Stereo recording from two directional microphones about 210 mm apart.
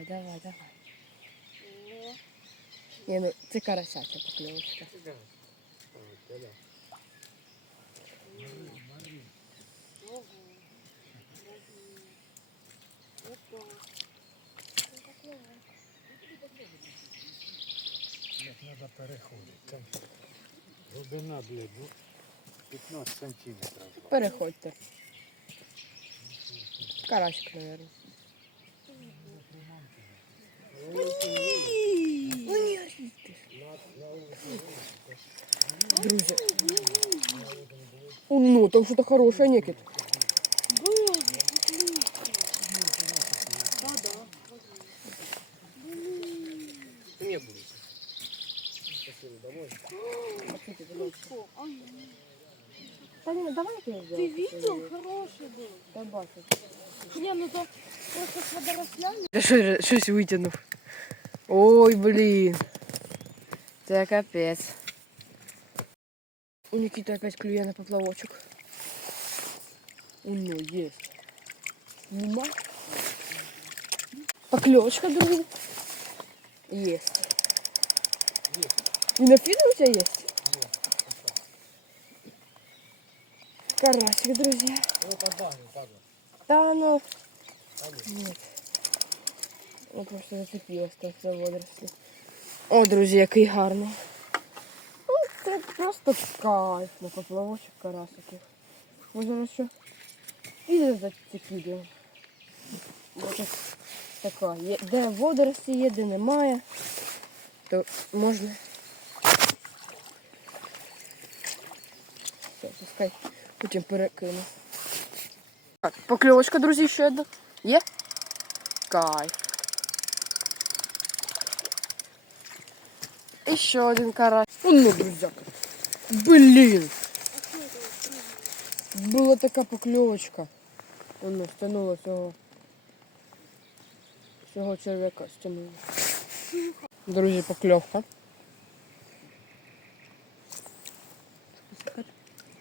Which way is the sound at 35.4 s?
35° right (ahead or behind).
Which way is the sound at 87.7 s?
15° right (ahead or behind).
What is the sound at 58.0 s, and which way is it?
Speech, 50° right (ahead or behind).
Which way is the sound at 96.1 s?
40° right (ahead or behind).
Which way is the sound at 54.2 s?
25° left (ahead or behind).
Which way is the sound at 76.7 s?
40° right (ahead or behind).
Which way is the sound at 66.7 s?
45° right (ahead or behind).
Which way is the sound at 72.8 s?
45° right (ahead or behind).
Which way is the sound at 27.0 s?
40° right (ahead or behind).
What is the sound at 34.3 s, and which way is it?
Speech, 45° right (ahead or behind).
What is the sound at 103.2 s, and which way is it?
Dog, 35° right (ahead or behind).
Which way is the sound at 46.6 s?
55° right (ahead or behind).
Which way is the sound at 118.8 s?
20° right (ahead or behind).